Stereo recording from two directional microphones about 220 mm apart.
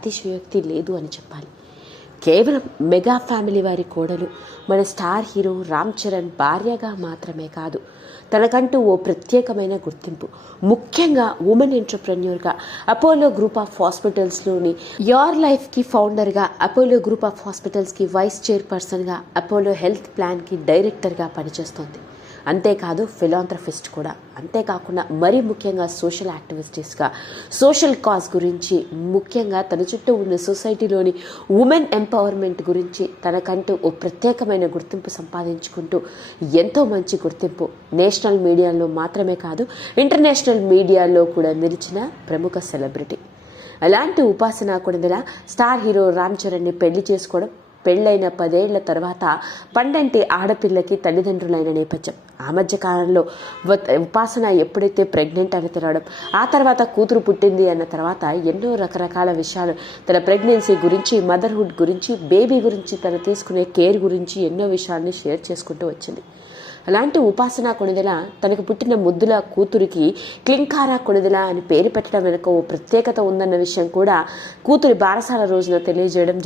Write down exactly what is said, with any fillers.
అతిశయోక్తి లేదు అని చెప్పాలి. కేవలం మెగా ఫ్యామిలీ వారి కోడలు మన స్టార్ హీరో రామ్ చరణ్ భార్యగా మాత్రమే కాదు, తనకంటూ ఓ ప్రత్యేకమైన గుర్తింపు, ముఖ్యంగా women ఎంటర్ప్రెన్యూర్గా Apollo group of హాస్పిటల్స్లోని your లైఫ్కి ఫౌండర్గా, అపోలో గ్రూప్ ఆఫ్ హాస్పిటల్స్కి వైస్ చైర్పర్సన్గా, అపోలో హెల్త్ ప్లాన్కి డైరెక్టర్గా పనిచేస్తోంది. అంతేకాదు ఫిలాంథ్రఫిస్ట్ కూడా. అంతేకాకుండా మరీ ముఖ్యంగా సోషల్ యాక్టివిస్ట్గా సోషల్ కాజ్ గురించి, ముఖ్యంగా తన చుట్టూ ఉన్న సొసైటీలోని ఉమెన్ ఎంపవర్మెంట్ గురించి తనకంటూ ఓ ప్రత్యేకమైన గుర్తింపు సంపాదించుకుంటూ ఎంతో మంచి గుర్తింపు నేషనల్ మీడియాలో మాత్రమే కాదు ఇంటర్నేషనల్ మీడియాలో కూడా నిలిచిన ప్రముఖ సెలబ్రిటీ. అలాంటి ఉపాసన కొనిదల స్టార్ హీరో రామ్ చరణ్ని పెళ్లి చేసుకోవడం, పెళ్లైన పదేళ్ల తర్వాత పండంటి ఆడపిల్లకి తల్లిదండ్రులైన నేపథ్యం. ఆ మధ్య కాలంలో ఉపాసన ఎప్పుడైతే ప్రెగ్నెంట్ అని తెలవడం, ఆ తర్వాత కూతురు పుట్టింది అన్న తర్వాత ఎన్నో రకరకాల విషయాలు తన ప్రెగ్నెన్సీ గురించి, మదర్హుడ్ గురించి, బేబీ గురించి, తను తీసుకునే కేర్ గురించి ఎన్నో విషయాల్ని షేర్ చేసుకుంటూ వచ్చింది. అలాంటి ఉపాసన కొనిదెల తనకు పుట్టిన ముద్దుల కూతురికి క్లింకారా కొనిదెల అని పేరు పెట్టడం వెనుక ఓ ప్రత్యేకత ఉందన్న విషయం కూడా కూతురి బారసాల రోజున తెలియజేయడం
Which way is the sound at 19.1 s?
15° right (ahead or behind).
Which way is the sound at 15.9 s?
15° right (ahead or behind).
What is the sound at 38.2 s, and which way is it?
A woman's voice, 15° right (ahead or behind).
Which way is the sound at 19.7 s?
5° left (ahead or behind).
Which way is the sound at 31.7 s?
15° right (ahead or behind).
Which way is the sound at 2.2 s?
15° right (ahead or behind).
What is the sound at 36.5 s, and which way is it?
A woman's voice, 15° right (ahead or behind).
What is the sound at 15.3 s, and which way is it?
A woman's voice, centre (ahead or behind).